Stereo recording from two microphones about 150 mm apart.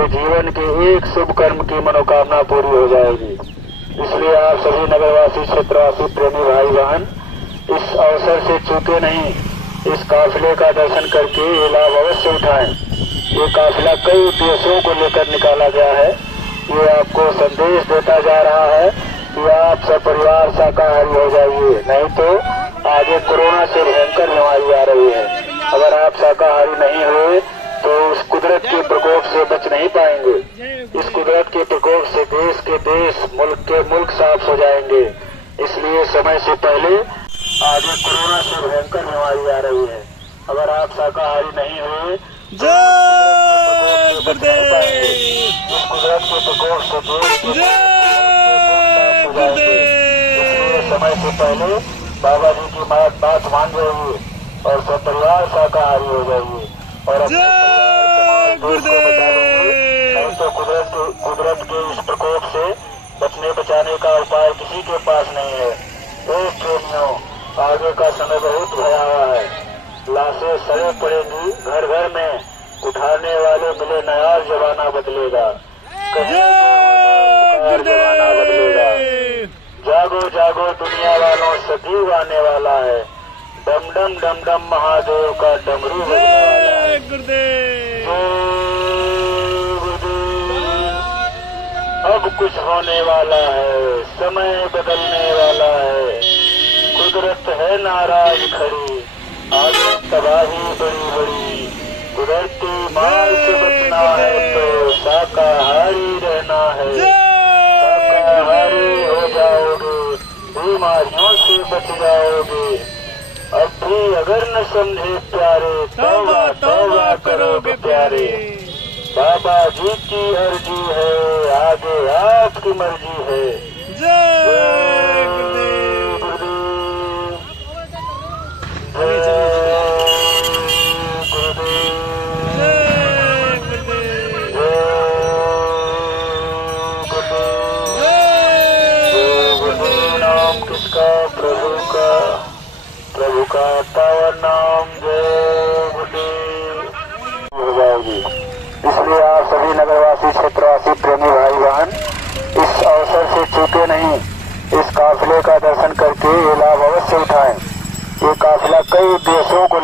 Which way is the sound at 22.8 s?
25° right (ahead or behind).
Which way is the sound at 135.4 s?
15° left (ahead or behind).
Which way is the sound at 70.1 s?
20° left (ahead or behind).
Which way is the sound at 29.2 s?
25° right (ahead or behind).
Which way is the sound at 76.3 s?
40° right (ahead or behind).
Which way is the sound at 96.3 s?
65° left (ahead or behind).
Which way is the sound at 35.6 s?
30° right (ahead or behind).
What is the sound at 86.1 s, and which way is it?
Speech, 35° right (ahead or behind).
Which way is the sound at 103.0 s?
35° right (ahead or behind).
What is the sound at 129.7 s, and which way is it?
Music, 5° left (ahead or behind).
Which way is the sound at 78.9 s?
35° right (ahead or behind).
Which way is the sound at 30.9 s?
40° right (ahead or behind).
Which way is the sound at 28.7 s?
35° right (ahead or behind).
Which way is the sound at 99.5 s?
30° left (ahead or behind).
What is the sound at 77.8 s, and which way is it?
A man's voice, 40° right (ahead or behind).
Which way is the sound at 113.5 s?
10° left (ahead or behind).